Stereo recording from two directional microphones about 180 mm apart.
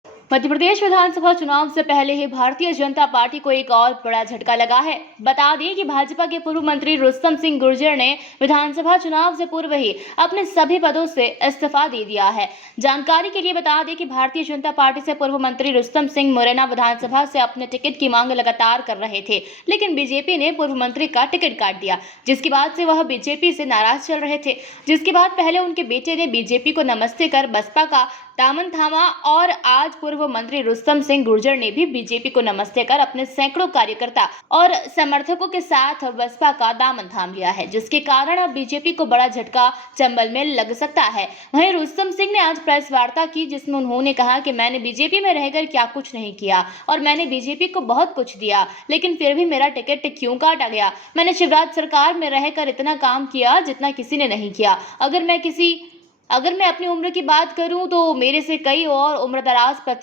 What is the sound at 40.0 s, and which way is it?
A woman's voice, 35° left (ahead or behind).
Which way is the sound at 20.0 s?
40° left (ahead or behind).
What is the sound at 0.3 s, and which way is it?
A woman's voice, 30° left (ahead or behind).